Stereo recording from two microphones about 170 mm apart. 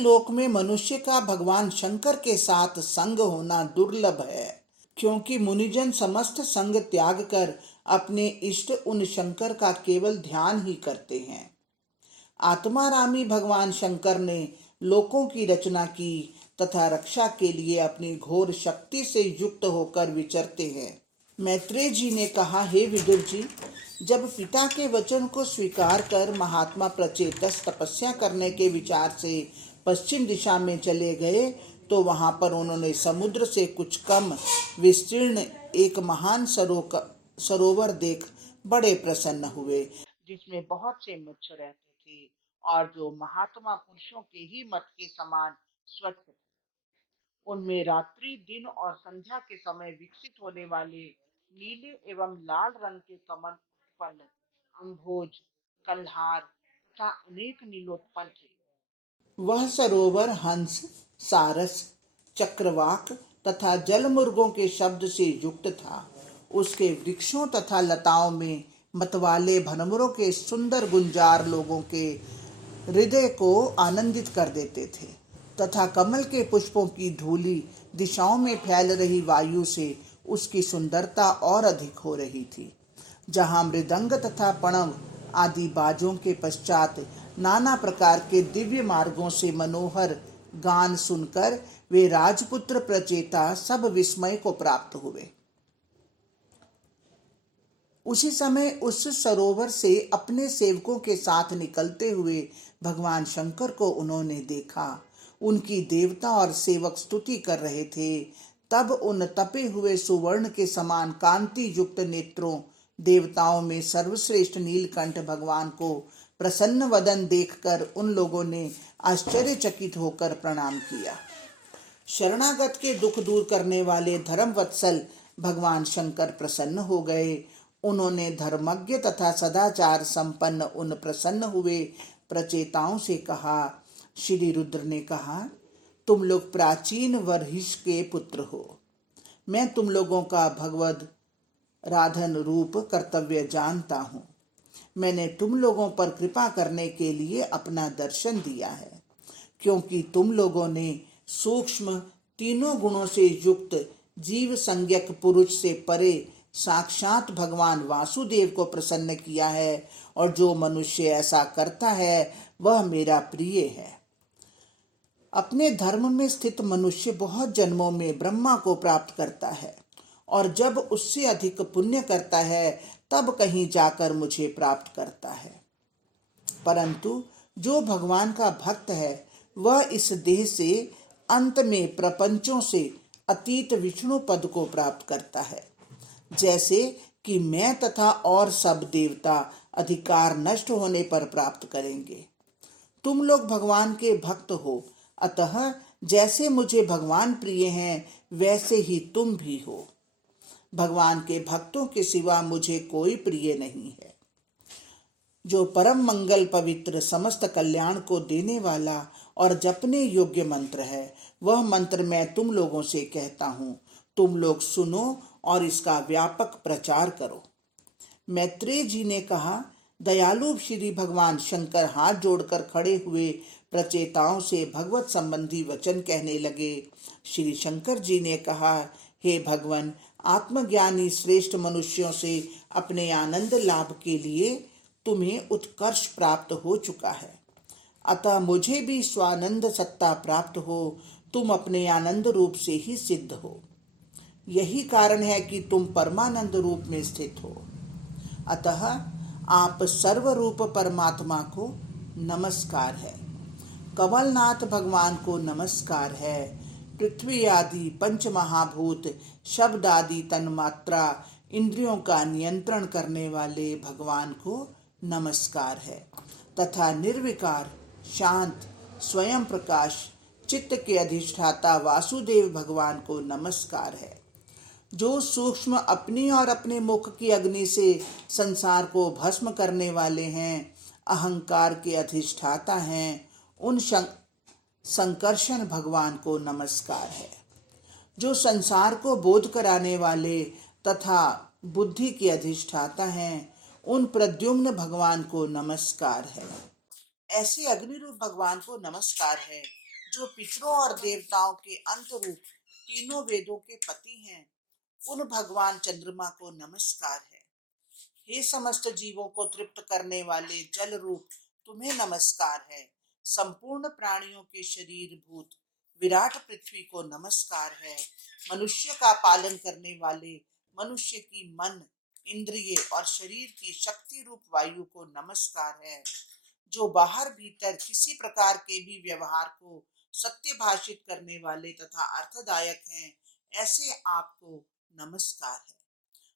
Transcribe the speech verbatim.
लोक में मनुष्य का भगवान शंकर के साथ संग होना दुर्लभ है, क्योंकि मुनिजन समस्त संग त्याग कर अपने इष्ट उन शंकर का केवल ध्यान ही करते हैं। आत्मारामी भगवान शंकर ने लोकों की रचना की तथा रक्षा के लिए अपनी घोर शक्ति से युक्त होकर विचरते हैं। मैत्रेय जी ने कहा, हे विदुर जी, जब पिता के वचन को स्वीकार कर महात्मा प्रचेतस तपस्या करने के विचार से पश्चिम दिशा में चले गए तो वहां पर उन्होंने समुद्र से कुछ कम विस्तीर्ण एक महान सरोवर देख बड़े प्रसन्न हुए, जिसमें बहुत से मच्छर रहते थे और जो महात्मा पुरुषों के ही मत के समान स्वच्छ थे। उनमें रात्रि, दिन और संध्या के समय विकसित होने वाले नीले एवं लाल रंग के कमल फल, अम्भोज, कल्हार तथा अनेक नीलोत्पल थे। वह सरोवर हंस, सारस, चक्रवाक तथा जलमुर्गों के शब्द से युक्त था। उसके वृक्षों तथा लताओं में मतवाले भ्रमरों के सुंदर गुंजार लोगों के हृदय को आनंदित कर देते थे तथा कमल के पुष्पों की धूली दिशाओं में फैल रही वायु से उसकी सुंदरता और अधिक हो रही थी। जहाँ मृदंग तथा पणव आदि बाजों के पश्चात नाना प्रकार के दिव्य मार्गों से मनोहर गान सुनकर वे राजपुत्र प्रचेता सब विस्मय को प्राप्त हुए। उसी समय उस सरोवर से अपने सेवकों के साथ निकलते हुए भगवान शंकर को उन्होंने देखा। उनकी देवता और सेवक स्तुति कर रहे थे। तब उन तपे हुए सुवर्ण के समान कांति युक्त नेत्रों देवताओं में सर्वश्रेष्ठ नीलकंठ भगवान को प्रसन्न वदन देखकर उन लोगों ने आश्चर्यचकित होकर प्रणाम किया। शरणागत के दुख दूर करने वाले धर्म वत्सल भगवान शंकर प्रसन्न हो गए। उन्होंने धर्मज्ञ तथा सदाचार संपन्न उन प्रसन्न हुए प्रचेताओं से कहा। श्री रुद्र ने कहा, तुम लोग प्राचीन वर्हिष के पुत्र हो। मैं तुम लोगों का भगवद राधन रूप कर्तव्य जानता हूँ। मैंने तुम लोगों पर कृपा करने के लिए अपना दर्शन दिया है, क्योंकि तुम लोगों ने सूक्ष्म तीनों गुणों से युक्त जीव संज्ञक पुरुष से परे साक्षात भगवान वासुदेव को प्रसन्न किया है, और जो मनुष्य ऐसा करता है वह मेरा प्रिय है। अपने धर्म में स्थित मनुष्य बहुत जन्मों में ब्रह्मा को प्राप्त करता है, और जब उससे अधिक पुण्य करता है तब कहीं जाकर मुझे प्राप्त करता है। परंतु जो भगवान का भक्त है वह इस देह से अंत में प्रपंचों से अतीत विष्णु पद को प्राप्त करता है। जैसे कि मैं तथा और सब देवता अधिकार नष्ट होने पर प्राप्त करेंगे। तुम लोग भगवान के भक्त हो, अतः जैसे मुझे भगवान प्रिय हैं वैसे ही तुम भी हो। भगवान के भक्तों के सिवा मुझे कोई प्रिय नहीं है। जो परम मंगल पवित्र समस्त कल्याण को देने वाला और जपने योग्य मंत्र है, वह मंत्र मैं तुम लोगों से कहता हूँ। तुम लोग सुनो और इसका व्यापक प्रचार करो। मैत्रेय जी ने कहा, दयालु श्री भगवान शंकर हाथ जोड़कर खड़े हुए प्रचेताओं से भगवत संबंधी वचन कहने लगे। श्री शंकर जी ने कहा, हे भगवान, आत्मज्ञानी श्रेष्ठ मनुष्यों से अपने आनंद लाभ के लिए तुम्हें उत्कर्ष प्राप्त हो चुका है, अतः मुझे भी स्वानंद सत्ता प्राप्त हो। तुम अपने आनंद रूप से ही सिद्ध हो। यही कारण है कि तुम परमानंद रूप में स्थित हो। अतः आप सर्वरूप परमात्मा को नमस्कार है। कमलनाथ भगवान को नमस्कार है। पृथ्वी आदि पंच महाभूत शब्द आदि तन्मात्रा इंद्रियों का नियंत्रण करने वाले भगवान को नमस्कार है तथा निर्विकार शांत स्वयं प्रकाश चित्त के अधिष्ठाता वासुदेव भगवान को नमस्कार है। जो सूक्ष्म अपनी और अपने मुख की अग्नि से संसार को भस्म करने वाले हैं, अहंकार के अधिष्ठाता हैं, उन संकर्षण भगवान को नमस्कार है। जो संसार को बोध कराने वाले तथा बुद्धि के अधिष्ठाता हैं, उन प्रद्युम्न भगवान को नमस्कार है। ऐसे अग्निरूप भगवान को नमस्कार है जो पितरों और देवताओं के अंत रूप तीनों वेदों के पति हैं। उन भगवान चंद्रमा को नमस्कार है। हे समस्त जीवों को तृप्त करने वाले जल रूप तुम्हें नमस्कार है। संपूर्ण प्राणियों के शरीर भूत विराट पृथ्वी को नमस्कार है। मनुष्य का पालन करने वाले मनुष्य की मन इंद्रिय और शरीर की शक्ति रूप वायु को नमस्कार है। जो बाहर भीतर किसी प्रकार के भी व्यवहार को सत्य भाषित करने वाले तथा अर्थदायक हैं, ऐसे आपको नमस्कार है।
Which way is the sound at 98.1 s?
25° left (ahead or behind).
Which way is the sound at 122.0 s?
35° left (ahead or behind).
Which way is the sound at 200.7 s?
30° left (ahead or behind).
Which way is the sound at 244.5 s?
30° left (ahead or behind).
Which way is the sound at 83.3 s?
20° left (ahead or behind).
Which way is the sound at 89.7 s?
20° left (ahead or behind).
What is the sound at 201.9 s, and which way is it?
Speech, 35° left (ahead or behind).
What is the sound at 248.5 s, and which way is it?
Speech, 30° left (ahead or behind).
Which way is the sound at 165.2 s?
30° left (ahead or behind).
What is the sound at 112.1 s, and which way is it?
Speech, 20° left (ahead or behind).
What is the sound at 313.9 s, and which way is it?
Speech, 30° left (ahead or behind).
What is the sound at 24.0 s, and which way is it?
Speech, 30° left (ahead or behind).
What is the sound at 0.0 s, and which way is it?
Speech, 30° left (ahead or behind).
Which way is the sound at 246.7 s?
25° left (ahead or behind).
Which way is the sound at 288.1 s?
25° left (ahead or behind).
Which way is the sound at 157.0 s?
30° left (ahead or behind).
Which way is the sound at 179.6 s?
30° left (ahead or behind).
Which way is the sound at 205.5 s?
30° left (ahead or behind).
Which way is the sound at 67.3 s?
25° left (ahead or behind).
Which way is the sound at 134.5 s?
25° left (ahead or behind).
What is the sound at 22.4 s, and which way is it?
Speech, 30° left (ahead or behind).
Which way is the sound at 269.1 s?
30° left (ahead or behind).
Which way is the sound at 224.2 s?
30° left (ahead or behind).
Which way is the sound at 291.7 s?
25° left (ahead or behind).